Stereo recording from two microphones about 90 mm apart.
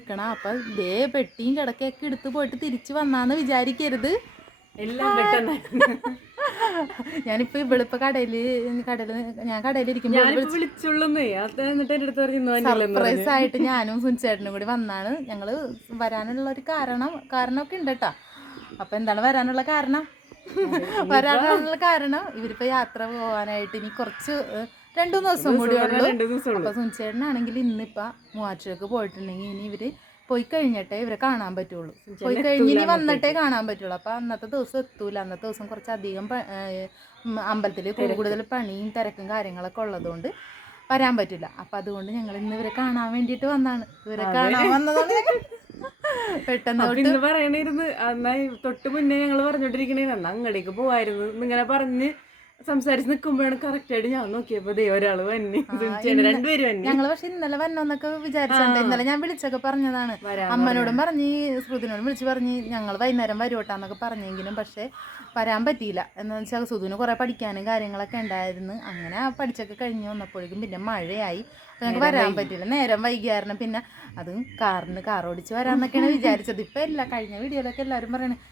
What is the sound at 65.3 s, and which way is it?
A woman's voice, 30° left (ahead or behind).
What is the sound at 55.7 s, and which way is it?
A woman's voice, 25° left (ahead or behind).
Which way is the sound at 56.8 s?
40° left (ahead or behind).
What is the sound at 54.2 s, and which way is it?
Speech, 90° left.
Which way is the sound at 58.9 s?
30° left (ahead or behind).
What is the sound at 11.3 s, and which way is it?
Speech, 90° left.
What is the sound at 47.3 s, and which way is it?
Speech, 90° left.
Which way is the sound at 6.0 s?
20° left (ahead or behind).